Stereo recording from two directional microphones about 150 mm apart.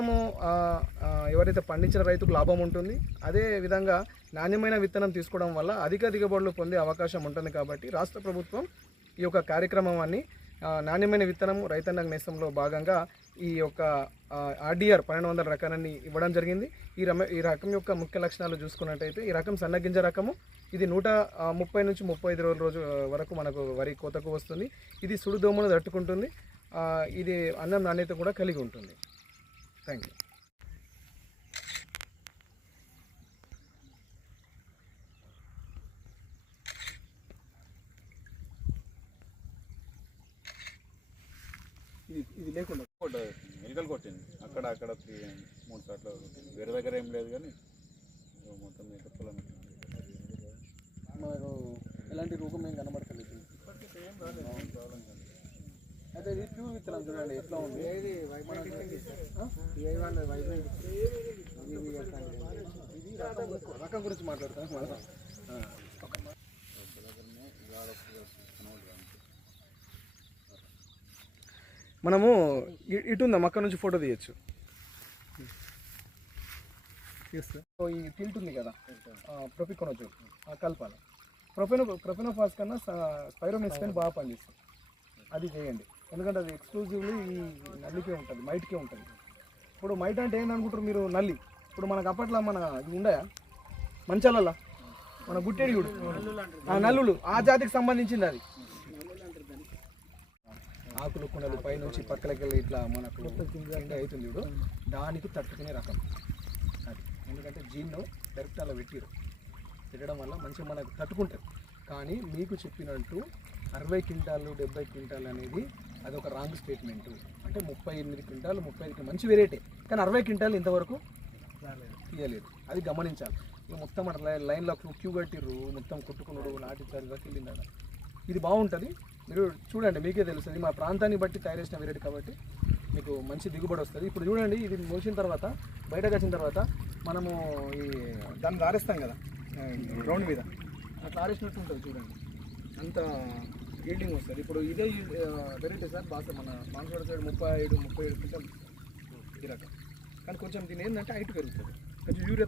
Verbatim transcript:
ఎవరైతే పండించిన రైతుకు లాభం ఉంటుంది. అదే విధంగా నాణ్యమైన విత్తనం తీసుకోవడం వల్ల అధిక దిగుబడులు పొందే అవకాశం ఉంటుంది. కాబట్టి రాష్ట్ర ప్రభుత్వం ఈ యొక్క కార్యక్రమాన్ని నాణ్యమైన విత్తనం రైతన్న నేస్తంలో భాగంగా ఈ యొక్క ఆర్డీఆర్ పన్నెండు వందల రకాన్ని ఇవ్వడం జరిగింది. ఈ రమ ఈ రకం యొక్క ముఖ్య లక్షణాలు చూసుకున్నట్టయితే ఈ రకం సన్నగింజ రకము. ఇది నూట ముప్పై నుంచి ముప్పై ఐదు రోజుల రోజు వరకు మనకు వరి కోతకు వస్తుంది. ఇది సుడిదోమను తట్టుకుంటుంది. ఇది అన్నం నాణ్యత కూడా కలిగి ఉంటుంది. Thank you. ఇది ఇది లేకుండా మెలికలు కొట్టింది అక్కడ అక్కడ మూడు సార్లు వేరే దగ్గర ఏం లేదు కానీ మొత్తం పొలం మనకు ఎలాంటి రూపం ఏం కనబడతలేదు. అయితే ఇది ప్యూర్ విత్తనం చూడండి ఎట్లా ఉంది. ఇది రకం గురించి మాట్లాడతాను. మనము ఇటు ఉందాం, అక్కడ నుంచి ఫోటో తీయచ్చు. ఈ తింటుంది కదా ప్రొపికోనజోల్ కలపాలి. ప్రొఫెనో ప్రొఫెనోఫాస్ కన్నా స్పైరోమెస్టైన్ బాగా పనిచేస్తుంది. అది చేయండి, ఎందుకంటే అది ఎక్స్క్లూజివ్లీ ఈ నల్లికే ఉంటుంది, మైట్కే ఉంటుంది. ఇప్పుడు మైట్ అంటే ఏంటనుకుంటారు మీరు? నల్లి. ఇప్పుడు మనకు అప్పట్లో మన ఇది ఉండయా మంచాలల్లా మన గుట్టేడి కూడా ఆ నల్లులు ఆ జాతికి సంబంధించింది. అది ఆకులు కొనలు పైనుంచి పక్కలకి వెళ్ళి ఇట్లా మనకు అవుతుంది చూడు, దానికి తట్టుకునే రకం అది. ఎందుకంటే జీన్ను డైరెక్ట్ అలా పెట్టిరు, పెట్టడం వల్ల మంచిగా మనకు తట్టుకుంటుంది. కానీ మీకు చెప్పినట్టు అరవై క్వింటాలు డెబ్బై క్వింటాలు అనేది అదొక రాంగ్ స్టేట్మెంటు. అంటే ముప్పై ఎనిమిది క్వింటాలు ముప్పై ఐదు మంచి వెరైటీ, కానీ అరవై క్వింటాలు ఇంతవరకు తీయలేదు. అది గమనించాలి. ఇక మొత్తం అట్లా లైన్లో క్యూ కట్టిర్రు, మొత్తం కొట్టుకున్నాడు, నాటి చారుగా వెళ్ళిందాడ. ఇది బాగుంటుంది, మీరు చూడండి, మీకే తెలుస్తుంది. మా ప్రాంతాన్ని బట్టి తయారు చేసిన వెరైటీ కాబట్టి మీకు మంచి దిగుబడి వస్తుంది. ఇప్పుడు చూడండి, ఇది మోసిన తర్వాత బయటకు వచ్చిన తర్వాత మనము ఈ దాన్ని ఆరేస్తాం కదా గ్రౌండ్ మీద, అట్లా ఆరేసినట్టు ఉంటుంది చూడండి, అంత ఈల్డింగ్ వస్తుంది. ఇప్పుడు ఇదే వెరైటీ సార్ బాస మన మాన్సూన్ సైడ్ ముప్పై ఐదు ముప్పై ఏడు క్వింటాల్ ఈ రకం. కానీ కొంచెం దీని ఏంటంటే హైట్ పెరుగుతుంది, కొంచెం యూరియా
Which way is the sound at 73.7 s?
10° right (ahead or behind).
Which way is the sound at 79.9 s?
30° right (ahead or behind).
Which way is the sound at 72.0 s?
15° left (ahead or behind).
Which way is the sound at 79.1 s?
25° right (ahead or behind).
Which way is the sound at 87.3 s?
10° right (ahead or behind).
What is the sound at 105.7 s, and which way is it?
Speech, 20° right (ahead or behind).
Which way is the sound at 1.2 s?
10° left (ahead or behind).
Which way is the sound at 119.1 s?
5° right (ahead or behind).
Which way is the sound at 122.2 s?
5° right (ahead or behind).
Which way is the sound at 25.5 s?
20° left (ahead or behind).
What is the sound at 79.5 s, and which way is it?
Speech, 5° right (ahead or behind).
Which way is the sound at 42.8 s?
Centre (ahead or behind).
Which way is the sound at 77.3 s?
90° left.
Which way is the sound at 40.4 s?
90° left.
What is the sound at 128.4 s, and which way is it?
Speech, 5° right (ahead or behind).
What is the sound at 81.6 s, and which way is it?
Speech, 5° right (ahead or behind).